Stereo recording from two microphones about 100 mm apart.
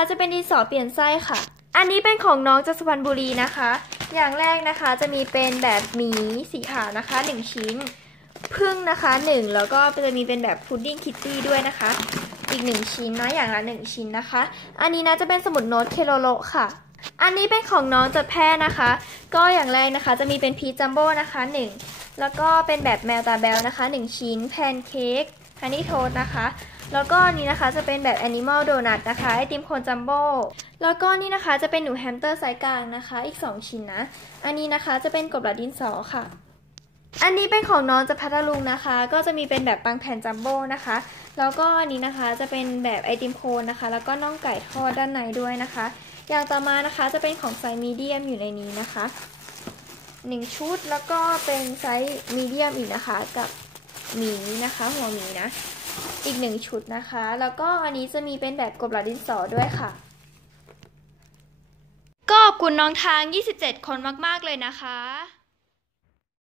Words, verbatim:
จะเป็นดินสอเปลี่ยนไส้ค่ะอันนี้เป็นของน้องจากสุพรรณบุรีนะคะอย่างแรกนะคะจะมีเป็นแบบหมีสีขาวนะคะหนึ่งชิ้นพึ่งนะคะหนึ่งแล้วก็จะมีเป็นแบบพุดดิ้งคิตตี้ด้วยนะคะอีกหนึ่งชิ้นนะอย่างละหนึ่งชิ้นนะคะอันนี้นะจะเป็นสมุดโน้ตเคโลโลค่ะอันนี้เป็นของน้องจากแพร่นะคะก็อย่างแรกนะคะจะมีเป็นพีชจัมโบ้นะคะหนึ่งแล้วก็เป็นแบบแมวตาแบลนะคะหนึ่งชิ้นแพนเค้กฮันนี่โทสต์นะคะแล้วก็นี้นะคะจะเป็นแบบแอนิมอลโดนัทนะคะไอติมโคนจัมโบ้แล้วก็นี่นะคะจะเป็นหนูแฮมสเตอร์ไซส์กลางนะคะอีกสองชิ้นนะอันนี้นะคะจะเป็นกบหลาดินสอค่ะอันนี้เป็นของน้องจากพัทลุงนะคะก็จะมีเป็นแบบปังแผ่นจัมโบ้นะคะแล้วก็อันนี้นะคะจะเป็นแบบไอติมโคนนะคะแล้วก็น่องไก่ทอดด้านในด้วยนะคะอย่างต่อมานะคะจะเป็นของไซส์มีเดียมอยู่ในนี้นะคะหนึ่งชุดแล้วก็เป็นไซส์มีเดียมอีกนะคะกับหมีนะคะหัวหมีนะอีกหนึ่งชุดนะคะแล้วก็อันนี้จะมีเป็นแบบกบหลาดินสอด้วยค่ะก็ขอบคุณน้องทางยี่สิบเจ็ดคนมากๆเลยนะคะ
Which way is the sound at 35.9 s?
65° left (ahead or behind).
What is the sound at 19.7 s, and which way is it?
A woman's voice, 45° left (ahead or behind).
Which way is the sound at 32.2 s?
30° left (ahead or behind).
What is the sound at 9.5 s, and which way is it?
Speech, 60° left (ahead or behind).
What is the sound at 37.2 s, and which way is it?
A woman's voice, 30° left (ahead or behind).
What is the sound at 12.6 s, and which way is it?
Speech, 40° left (ahead or behind).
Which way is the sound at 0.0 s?
70° left (ahead or behind).